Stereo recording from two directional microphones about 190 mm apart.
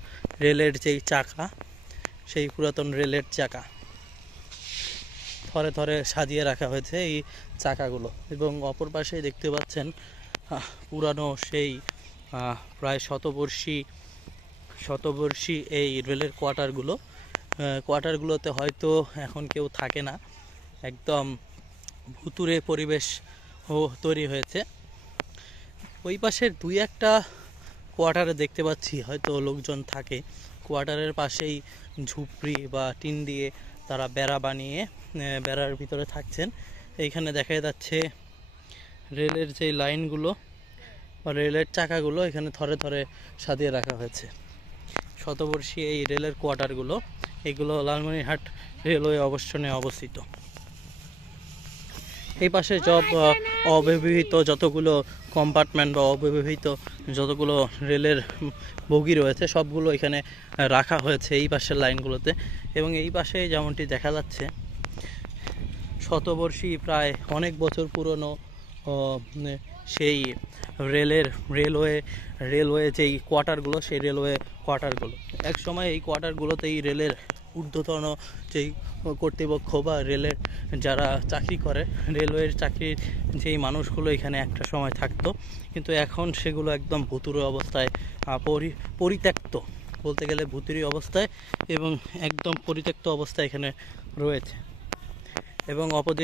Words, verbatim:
রেলের যেই চাকা, সেই পুরাতন রেলের চাকা থরে থরে সাজিয়ে রাখা হয়েছে এই চাকাগুলো। এবং অপর পাশে দেখতে পাচ্ছেন পুরানো সেই প্রায় শতবর্ষী শতবর্ষী এই রেলের কোয়ার্টারগুলো। কোয়ার্টারগুলোতে হয়তো এখন কেউ থাকে না, একদম ভুতুরে পরিবেশ তৈরি হয়েছে। ওই পাশের দুই একটা কোয়ার্টারে দেখতে পাচ্ছি হয়তো লোকজন থাকে। কোয়ার্টারের পাশেই ঝুপড়ি বা টিন দিয়ে তারা বেড়া বানিয়ে বেড়ার ভিতরে থাকছেন। এইখানে দেখা যাচ্ছে রেলের যে লাইনগুলো বা রেলের চাকাগুলো এখানে থরে থরে সাজিয়ে রাখা হয়েছে। শতবর্ষী এই রেলের কোয়ার্টারগুলো, এগুলো লালমনিরহাট রেলওয়ে অবস্থানে অবস্থিত। এই পাশে সব অব্যবহৃত যতগুলো কম্পার্টমেন্ট বা অব্যবহৃত যতগুলো রেলের বগি রয়েছে সবগুলো এখানে রাখা হয়েছে এই পাশের লাইনগুলোতে। এবং এই পাশে যেমনটি দেখা যাচ্ছে শতবর্ষী প্রায় অনেক বছর পুরনো সেই রেলের রেলওয়ে রেলওয়ে যেই কোয়ার্টারগুলো, সেই রেলওয়ে কোয়ার্টারগুলো এক সময় এই কোয়ার্টারগুলোতেই রেলের ঊর্ধ্বতন যেই কর্তৃপক্ষ বা রেলের যারা চাকরি করে, রেলওয়ের চাকরির যেই মানুষগুলো এখানে একটা সময় থাকতো, কিন্তু এখন সেগুলো একদম ভুতুরে অবস্থায় পরি পরিত্যক্ত বলতে গেলে ভুতুরি অবস্থায় এবং একদম পরিত্যক্ত অবস্থায় এখানে রয়েছে। এবং অপর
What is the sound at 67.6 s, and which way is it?
Speech, 20° right (ahead or behind).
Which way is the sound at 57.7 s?
Centre (ahead or behind).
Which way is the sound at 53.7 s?
Centre (ahead or behind).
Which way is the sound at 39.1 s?
5° left (ahead or behind).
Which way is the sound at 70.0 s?
5° left (ahead or behind).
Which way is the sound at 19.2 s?
5° left (ahead or behind).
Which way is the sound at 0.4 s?
Centre (ahead or behind).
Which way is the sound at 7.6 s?
15° right (ahead or behind).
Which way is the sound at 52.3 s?
10° right (ahead or behind).